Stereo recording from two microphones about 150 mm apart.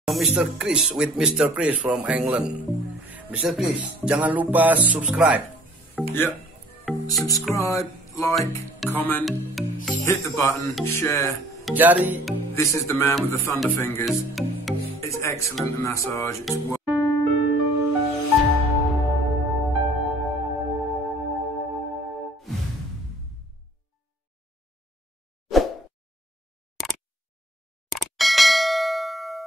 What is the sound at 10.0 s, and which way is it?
Speech, 20° left (ahead or behind).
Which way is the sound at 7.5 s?
20° left (ahead or behind).